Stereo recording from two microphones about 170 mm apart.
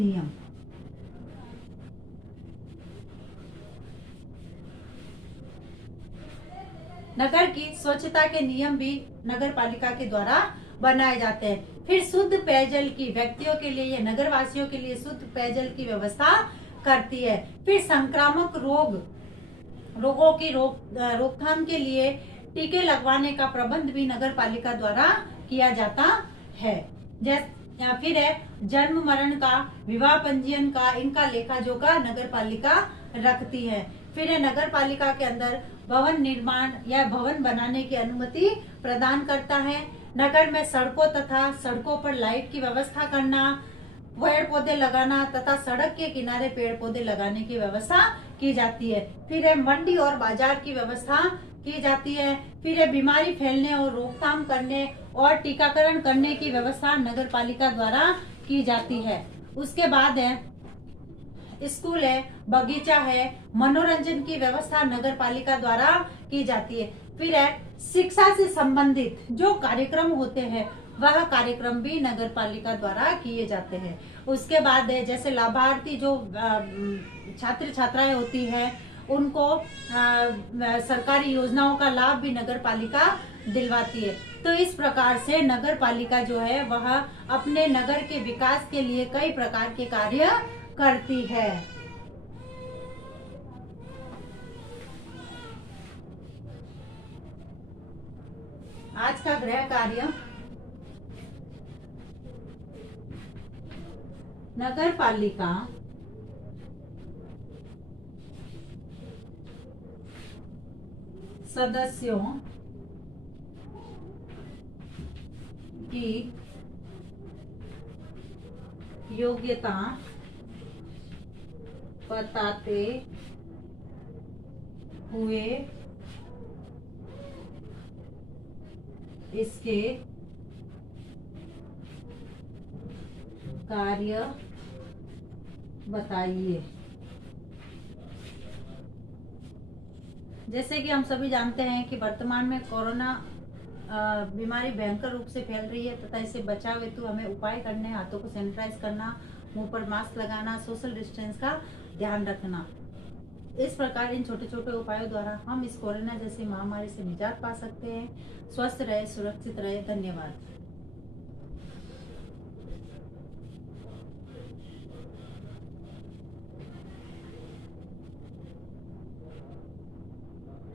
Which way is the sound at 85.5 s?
25° left (ahead or behind).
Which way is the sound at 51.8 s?
25° left (ahead or behind).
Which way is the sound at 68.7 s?
30° left (ahead or behind).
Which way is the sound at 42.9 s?
30° left (ahead or behind).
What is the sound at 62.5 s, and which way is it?
A woman's voice, 30° left (ahead or behind).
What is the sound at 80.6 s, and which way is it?
A woman's voice, 30° left (ahead or behind).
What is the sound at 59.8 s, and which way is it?
A woman's voice, 25° left (ahead or behind).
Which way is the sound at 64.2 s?
30° left (ahead or behind).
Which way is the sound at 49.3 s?
30° left (ahead or behind).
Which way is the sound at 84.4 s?
25° left (ahead or behind).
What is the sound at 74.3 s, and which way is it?
A woman's voice, 25° left (ahead or behind).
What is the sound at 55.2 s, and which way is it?
A woman's voice, 25° left (ahead or behind).